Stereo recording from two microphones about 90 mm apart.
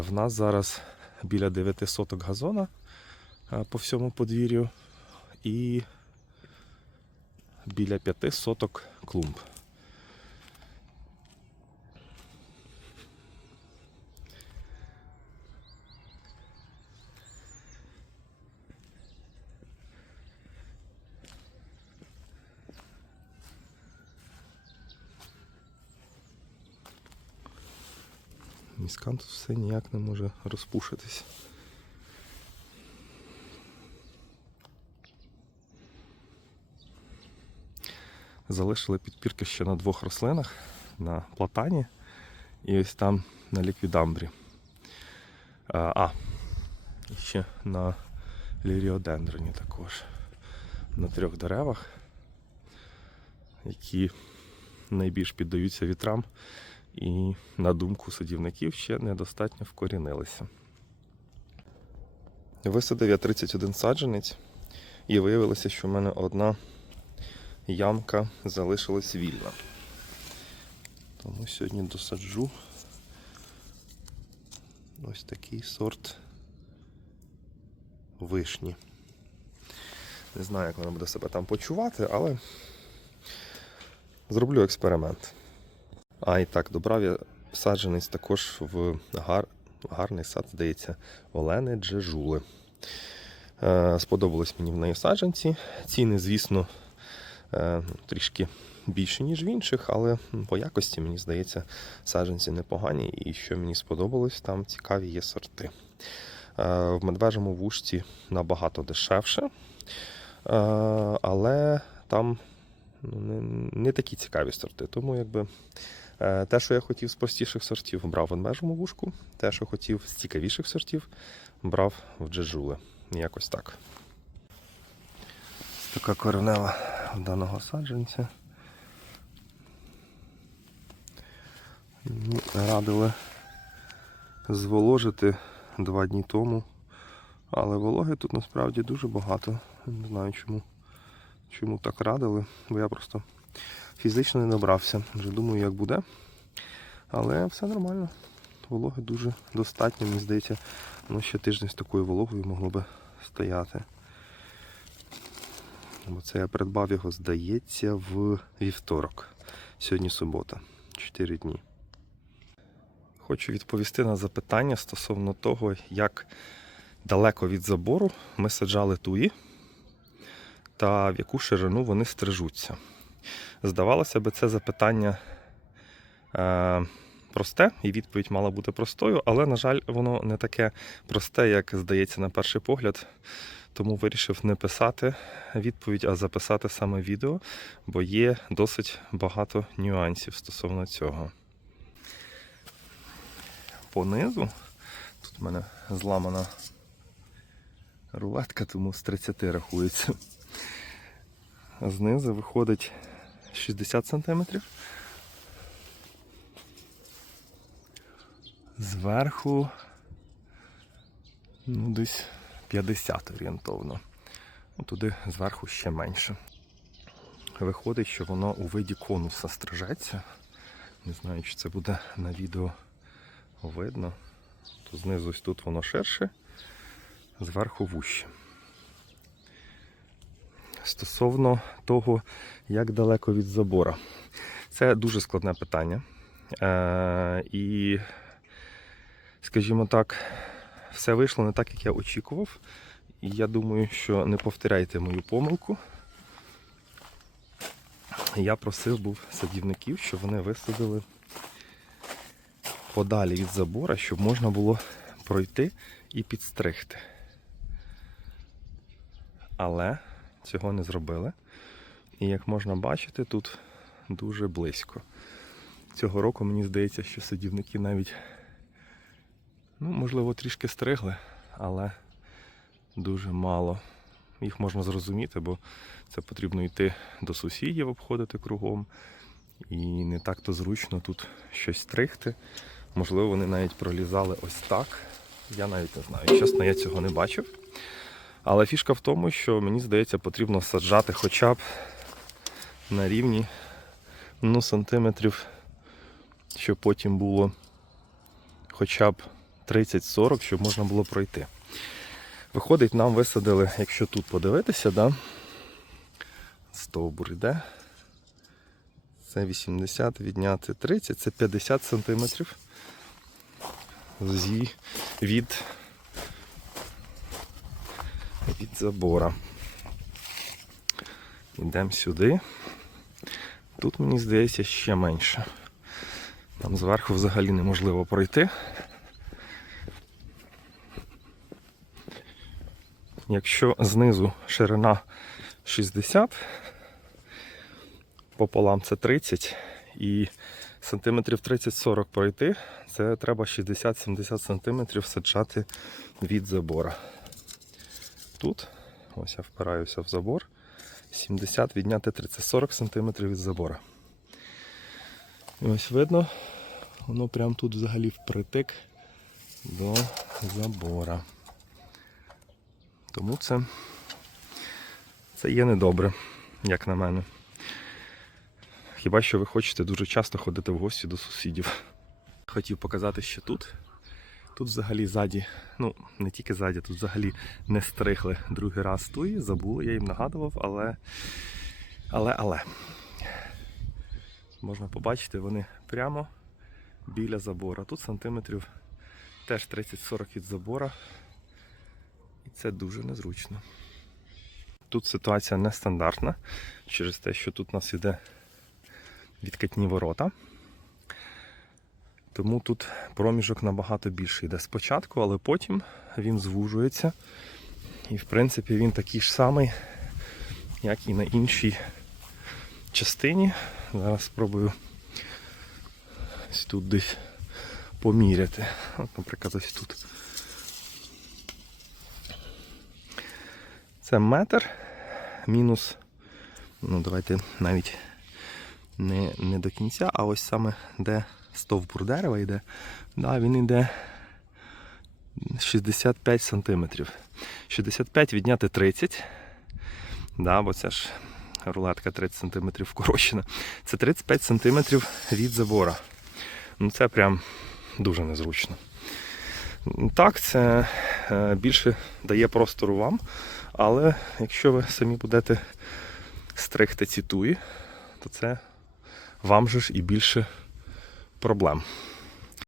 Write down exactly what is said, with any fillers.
В нас зараз біля дев'яти соток газона по всьому подвір'ю і біля п'яти соток клумб. Міскантус все ніяк не може розпушитись. Залишили підпірки ще на двох рослинах, на платані і ось там на ліквідамбрі. А, і ще на ліріодендроні також. На трьох деревах, які найбільш піддаються вітрам і, на думку садівників, ще недостатньо вкорінилися. Висадив я тридцять один саджанець і виявилося, що в мене одна ямка залишилась вільна. Тому сьогодні досаджу ось такий сорт вишні. Не знаю, як вона буде себе там почувати, але зроблю експеримент. А, і так, добрав я саджанець також в гар... гарний сад, здається, Олени Джежули. Е, сподобалось мені в неї саджанці. Ціни, звісно, е, трішки більше, ніж в інших, але по якості, мені здається, саджанці непогані. І що мені сподобалось, там цікаві є сорти. Е, в медвежому вушці набагато дешевше, е, але там ну, не, не такі цікаві сорти. Тому, якби, те, що я хотів з простіших сортів, брав в медвежому вушку. Те, що хотів з цікавіших сортів, брав в Джежули. Якось так. Така коренева даного саджанця. Радили зволожити два дні тому. Але вологи тут насправді дуже багато. Не знаю, чому, чому так радили, бо я просто фізично не добрався. Вже думаю, як буде. Але все нормально. Вологи дуже достатньо. Мені здається, ну, ще тиждень з такою вологою могло би стояти. Бо це я придбав його, здається, в вівторок. Сьогодні субота. Чотири дні. Хочу відповісти на запитання стосовно того, як далеко від забору ми саджали туї та в яку ширину вони стрижуться. Здавалося б, це запитання е, просте, і відповідь мала бути простою, але, на жаль, воно не таке просте, як здається на перший погляд. Тому вирішив не писати відповідь, а записати саме відео, бо є досить багато нюансів стосовно цього. Понизу, тут в мене зламана рулетка, тому з тридцяти рахується. Знизу виходить шістдесят сантиметрів. Зверху ну, десь п'ятдесят орієнтовно. Туди зверху ще менше. Виходить, що воно у виді конуса стрижеться. Не знаю, чи це буде на відео видно. То знизу ось тут воно ширше, зверху вужче. Стосовно того, як далеко від забора. Це дуже складне питання. Е- і, скажімо так, все вийшло не так, як я очікував. І я думаю, що не повторяйте мою помилку. Я просив був садівників, щоб вони висадили подалі від забора, щоб можна було пройти і підстригти. Але цього не зробили. І як можна бачити, тут дуже близько. Цього року мені здається, що садівники навіть, ну, можливо, трішки стригли, але дуже мало. Їх можна зрозуміти, бо це потрібно йти до сусідів, обходити кругом. І не так-то зручно тут щось стригти. Можливо, вони навіть пролізали ось так. Я навіть не знаю. Чесно, я цього не бачив. Але фішка в тому, що, мені здається, потрібно саджати хоча б на рівні, ну, сантиметрів, щоб потім було хоча б тридцять-сорок, щоб можна було пройти. Виходить, нам висадили, якщо тут подивитися, да, стовбур йде, це вісімдесят відняти тридцять, це п'ятдесят сантиметрів від, від забора. Йдемо сюди. Тут, мені здається, ще менше. Там зверху взагалі неможливо пройти. Якщо знизу ширина шістдесят, пополам це тридцять, і сантиметрів тридцять-сорок пройти, це треба шістдесят-сімдесят сантиметрів саджати від забора. Тут, ось я впираюся в забор, сімдесят відняти тридцять, сорок сантиметрів від забора. І ось видно, воно прямо тут взагалі впритик до забора. Тому це, це є недобре, як на мене. Хіба що ви хочете дуже часто ходити в гості до сусідів. Хотів показати, що тут. Тут взагалі ззаді, ну не тільки ззаді, тут взагалі не стригли другий раз туї, забули, я їм нагадував, але, але, але. Можна побачити, вони прямо біля забора. Тут сантиметрів теж тридцять-сорок від забора. І це дуже незручно. Тут ситуація нестандартна, через те, що тут у нас йде відкатні ворота. Тому тут проміжок набагато більший йде спочатку, але потім він звужується. І в принципі він такий ж самий, як і на іншій частині. Зараз спробую ось тут десь поміряти. От, наприклад, ось тут. Це метр мінус, ну давайте навіть не, не до кінця, а ось саме де стовбур дерева йде, да, він йде шістдесят п'ять сантиметрів. шістдесят п'ять відняти тридцять, да, бо це ж рулетка тридцять сантиметрів вкорочена. Це тридцять п'ять сантиметрів від забора. Ну це прям дуже незручно. Так, це більше дає простору вам, але якщо ви самі будете стригти ці туї, то це вам же ж і більше проблем.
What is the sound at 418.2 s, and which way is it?
Speech, 50° left (ahead or behind).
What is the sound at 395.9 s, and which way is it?
Speech, 20° left (ahead or behind).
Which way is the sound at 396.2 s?
10° left (ahead or behind).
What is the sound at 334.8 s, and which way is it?
Speech, 20° left (ahead or behind).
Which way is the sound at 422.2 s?
65° left (ahead or behind).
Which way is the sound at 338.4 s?
25° right (ahead or behind).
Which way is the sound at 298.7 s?
Centre (ahead or behind).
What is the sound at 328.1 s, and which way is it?
Speech, 35° left (ahead or behind).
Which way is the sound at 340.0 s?
15° left (ahead or behind).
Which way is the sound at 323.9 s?
35° left (ahead or behind).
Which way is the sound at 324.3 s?
15° left (ahead or behind).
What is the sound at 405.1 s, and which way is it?
Speech, 25° left (ahead or behind).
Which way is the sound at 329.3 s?
30° left (ahead or behind).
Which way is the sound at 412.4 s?
15° left (ahead or behind).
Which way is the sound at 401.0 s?
25° left (ahead or behind).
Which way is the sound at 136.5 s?
20° left (ahead or behind).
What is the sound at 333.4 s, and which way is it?
Speech, 15° left (ahead or behind).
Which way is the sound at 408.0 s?
15° left (ahead or behind).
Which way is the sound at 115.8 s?
30° left (ahead or behind).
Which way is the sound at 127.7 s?
15° right (ahead or behind).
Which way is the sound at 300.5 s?
25° right (ahead or behind).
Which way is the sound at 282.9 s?
15° left (ahead or behind).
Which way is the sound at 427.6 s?
Centre (ahead or behind).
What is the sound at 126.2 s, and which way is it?
Speech, 20° left (ahead or behind).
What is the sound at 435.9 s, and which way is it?
Speech, 20° right (ahead or behind).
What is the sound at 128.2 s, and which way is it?
Speech, centre (ahead or behind).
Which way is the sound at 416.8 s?
75° left (ahead or behind).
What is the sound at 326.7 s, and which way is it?
Speech, 15° left (ahead or behind).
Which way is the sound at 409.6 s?
25° left (ahead or behind).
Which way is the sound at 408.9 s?
30° left (ahead or behind).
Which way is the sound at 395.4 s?
30° left (ahead or behind).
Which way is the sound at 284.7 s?
35° right (ahead or behind).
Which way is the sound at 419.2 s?
10° left (ahead or behind).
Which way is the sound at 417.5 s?
45° left (ahead or behind).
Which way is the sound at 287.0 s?
20° right (ahead or behind).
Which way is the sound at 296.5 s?
Centre (ahead or behind).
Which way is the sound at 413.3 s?
25° left (ahead or behind).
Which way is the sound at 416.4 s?
55° left (ahead or behind).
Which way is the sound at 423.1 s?
25° left (ahead or behind).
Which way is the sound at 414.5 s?
30° left (ahead or behind).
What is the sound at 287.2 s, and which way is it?
Speech, centre (ahead or behind).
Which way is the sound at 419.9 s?
20° left (ahead or behind).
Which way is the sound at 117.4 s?
10° left (ahead or behind).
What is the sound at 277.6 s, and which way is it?
Speech, centre (ahead or behind).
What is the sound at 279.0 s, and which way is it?
Speech, 25° left (ahead or behind).